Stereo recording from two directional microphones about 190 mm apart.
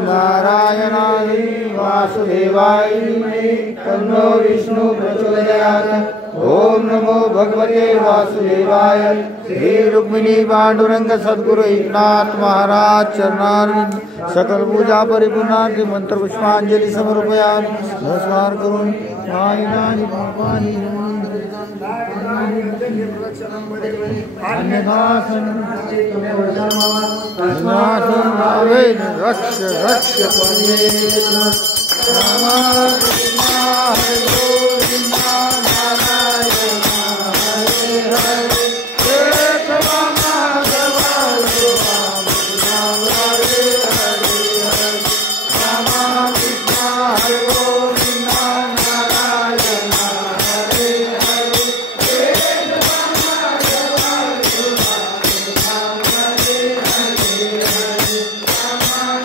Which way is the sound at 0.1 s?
25° left (ahead or behind).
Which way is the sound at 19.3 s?
35° left (ahead or behind).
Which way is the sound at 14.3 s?
5° left (ahead or behind).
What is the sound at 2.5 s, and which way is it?
Chant, 5° left (ahead or behind).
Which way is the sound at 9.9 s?
5° right (ahead or behind).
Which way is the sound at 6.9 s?
Centre (ahead or behind).